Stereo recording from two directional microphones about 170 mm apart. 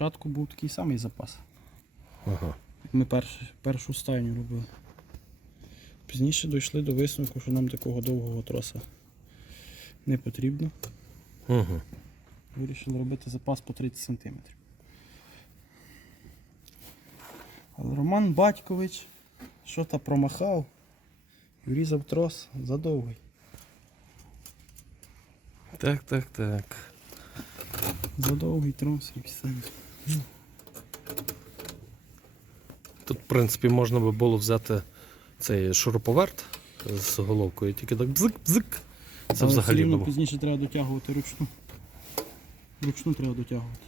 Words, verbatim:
Спочатку був такий самий запас. Ага. Ми перш, першу стайню робили. Пізніше дійшли до висновку, що нам такого довгого троса не потрібно. Ага. Вирішили робити запас по тридцять сантиметрів. Але Роман Батькович що-то промахав і врізав трос задовгий. Так, так, так. Задовгий трос і все. Тут, в принципі, можна би було взяти цей шуруповерт з головкою, тільки так бзик-бзик. Це але взагалі було. Пізніше треба дотягувати ручну. Ручну треба дотягувати.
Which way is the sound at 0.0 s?
35° left (ahead or behind).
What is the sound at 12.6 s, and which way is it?
Speech, 45° left (ahead or behind).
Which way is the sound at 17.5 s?
45° left (ahead or behind).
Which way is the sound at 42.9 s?
45° left (ahead or behind).